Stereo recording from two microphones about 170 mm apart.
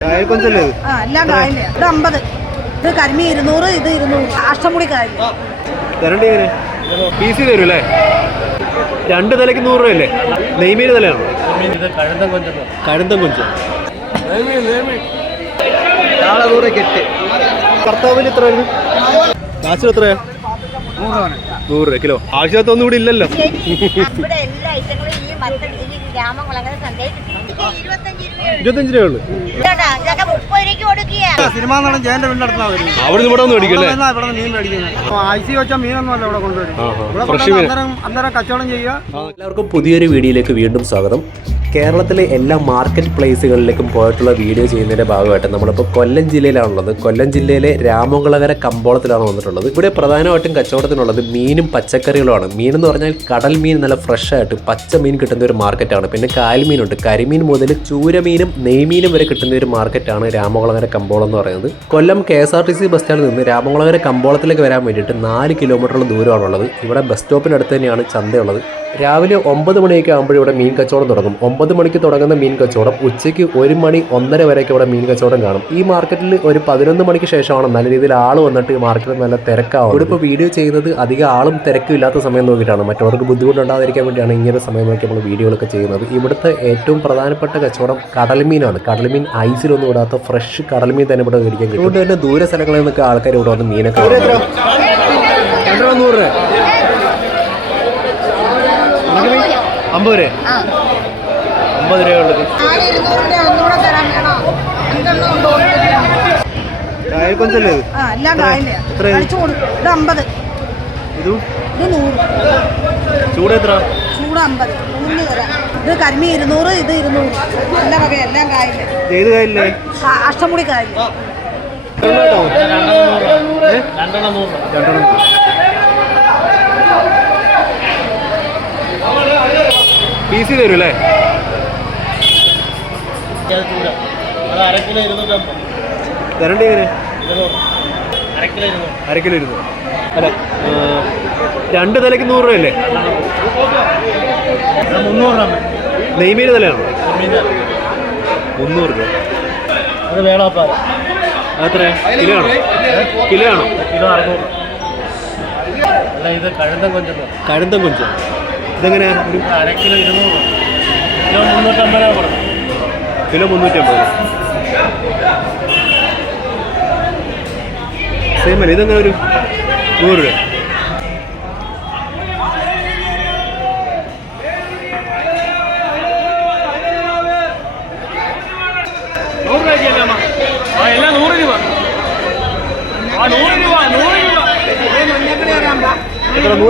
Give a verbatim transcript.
എല്ലാം കായല്. ഇത് അമ്പത്, ഇത് കരിമീൻ ഇരുന്നൂറ്, ഇത് ഇരുന്നൂറ്. അഷ്ടമുടി കായല് പീസ് തരൂല്ലേ? രണ്ട് തലയ്ക്ക് നൂറ് രൂപയല്ലേ? നെയ്മീൻ തലയാണോ? കഴുന്തം കൊഞ്ച് കർത്താവിന് എത്ര ആയിരുന്നു? കാശിന് എത്രയാ? നൂറ് രൂപ കിലോ. ആവശ്യത്തൊന്നും ഇവിടെ ഇല്ലല്ലോ. ഇരുപത്തഞ്ച് രൂപയുള്ളൂ. സിനിമാ നടൻ ജയന്റെ വീടിന്റെ അടുത്താണ് അവിടെ ഇവിടെ ഒന്ന് മേടിക്കും അല്ലേ? മീൻ മേടിക്കുന്നത് ഐസി വെച്ചാൽ മീനൊന്നുമല്ല ഇവിടെ കൊണ്ടുവരും. അന്നേരം കച്ചവടം ചെയ്യുക. എല്ലാവർക്കും പുതിയൊരു വീഡിയോയിലേക്ക് വീണ്ടും സ്വാഗതം. കേരളത്തിലെ എല്ലാ മാർക്കറ്റ് പ്ലേസുകളിലേക്കും പോയിട്ടുള്ള വീഡിയോ ചെയ്യുന്നതിൻ്റെ ഭാഗമായിട്ട് നമ്മളിപ്പോൾ കൊല്ലം ജില്ലയിലാണുള്ളത്. കൊല്ലം ജില്ലയിലെ രാമംകുളങ്ങര കമ്പോളത്തിലാണ് വന്നിട്ടുള്ളത്. ഇവിടെ പ്രധാനമായിട്ടും കച്ചവടത്തിനുള്ളത് മീനും പച്ചക്കറികളുമാണ്. മീൻ എന്ന് പറഞ്ഞാൽ കടൽ മീൻ നല്ല ഫ്രഷ് ആയിട്ട് പച്ച മീൻ കിട്ടുന്ന ഒരു മാർക്കറ്റാണ്. പിന്നെ കായൽമീനുണ്ട്. കരിമീൻ മുതൽ ചൂരമീനും നെയ്മീനും വരെ കിട്ടുന്ന ഒരു മാർക്കറ്റാണ് രാമംകുളങ്ങര കമ്പോളം എന്ന് പറയുന്നത്. കൊല്ലം K S R T C bus സ്റ്റാൻഡിൽ നിന്ന് രാമംകുളങ്ങര കമ്പോളത്തിലേക്ക് വരാൻ വേണ്ടിയിട്ട് നാല് കിലോമീറ്ററോളം ദൂരമാണുള്ളത്. ഇവിടെ ബസ് സ്റ്റോപ്പിനടുത്ത് തന്നെയാണ് ചന്തയുള്ളത്. രാവിലെ ഒമ്പത് മണിയൊക്കെ ആകുമ്പോൾ ഇവിടെ മീൻ കച്ചവടം തുടങ്ങും. ഒമ്പത് മണിക്ക് തുടങ്ങുന്ന മീൻ കച്ചവടം ഉച്ചയ്ക്ക് ഒരു മണി ഒന്നര വരെയൊക്കെ ഇവിടെ മീൻ കച്ചവടം കാണും. ഈ മാർക്കറ്റിൽ ഒരു പതിനൊന്ന് മണിക്ക് ശേഷമാണ് നല്ല രീതിയിൽ ആൾ വന്നിട്ട് മാർക്കറ്റിൽ നല്ല തിരക്കാവും. ഇവിടെ ഇപ്പോൾ വീഡിയോ ചെയ്യുന്നത് അധികം ആളും തിരക്കും ഇല്ലാത്ത സമയം നോക്കിയിട്ടാണ്. മറ്റവർക്ക് ബുദ്ധിമുട്ടുണ്ടാകാതിരിക്കാൻ വേണ്ടിയാണ് ഇങ്ങനെ സമയം നോക്കി നമ്മൾ വീഡിയോകളൊക്കെ ചെയ്യുന്നത്. ഇവിടുത്തെ ഏറ്റവും പ്രധാനപ്പെട്ട കച്ചവടം കടൽമീനാണ്. കടൽമീൻ ഐസിലൊന്നും ഇടാത്ത ഫ്രഷ് കടൽമീൻ തന്നെ ഇവിടെ മേടിക്കാൻ കഴിയും. അതുകൊണ്ട് തന്നെ ദൂര സ്ഥലങ്ങളിൽ നിന്നൊക്കെ ആൾക്കാർ ഇവിടെ വന്ന് മീനൊക്കെ നൂറ് രൂപ അമ്പത് രൂപ അമ്പത് രൂപയുള്ളത് കൊഞ്ചല്ലേ? ഇത് അമ്പത്, ഇത് നൂറ്. ചൂട് എത്ര? ചൂട് അമ്പത്, മൂന്ന് തരാം. ഇത് കരിമീൻ ഇരുന്നൂറ്, ഇത് ഇരുന്നൂറ്. എല്ലാ വക എല്ലാം കായല്. ഏത് കായലില്ലേ? അഷ്ടമുടി കായല്. പീസ് തരൂല്ലേ? തരണ്ടി എങ്ങനെ? അര കിലോ ഇരുന്നു. അല്ല രണ്ട് തലയ്ക്ക് നൂറ് രൂപയല്ലേ? നെയ്മീൻ തലയാണോ? മുന്നൂറ് രൂപ. അതെത്ര കിലോ ആണോ? കിലോ ആണോ? കിലോ അറുന്നൂറ്. അല്ല ഇത് കഴുന്തം കൊഞ്ച്. കഴുന്തം കൊഞ്ച് ഇതെങ്ങനെയാ? അര കിലോ ഇരുന്നൂറ്. കിലോ മുന്നൂറ്റമ്പത് രൂപ. കിലോ മുന്നൂറ്റമ്പത് രൂപ. സെയിം അല്ലേ? ഇതെങ്ങനെ ഒരു നൂറ് രൂപ. എല്ലാം നൂറ് രൂപ. നൂറ് രൂപ നൂറ് രൂപ എത്ര? നൂറ്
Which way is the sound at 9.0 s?
10° right (ahead or behind).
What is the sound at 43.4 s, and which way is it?
Speech, 5° right (ahead or behind).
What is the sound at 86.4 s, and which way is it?
A man's voice, 10° right (ahead or behind).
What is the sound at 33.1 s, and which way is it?
Speech, centre (ahead or behind).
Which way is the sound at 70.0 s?
15° right (ahead or behind).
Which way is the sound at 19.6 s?
35° right (ahead or behind).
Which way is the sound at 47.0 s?
Centre (ahead or behind).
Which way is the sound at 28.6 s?
5° right (ahead or behind).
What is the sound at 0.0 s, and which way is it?
Speech, 15° right (ahead or behind).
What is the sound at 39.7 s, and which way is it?
Speech, 5° right (ahead or behind).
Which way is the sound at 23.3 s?
10° right (ahead or behind).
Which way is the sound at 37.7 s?
15° left (ahead or behind).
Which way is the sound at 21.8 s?
20° right (ahead or behind).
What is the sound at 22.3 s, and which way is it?
Speech, 10° right (ahead or behind).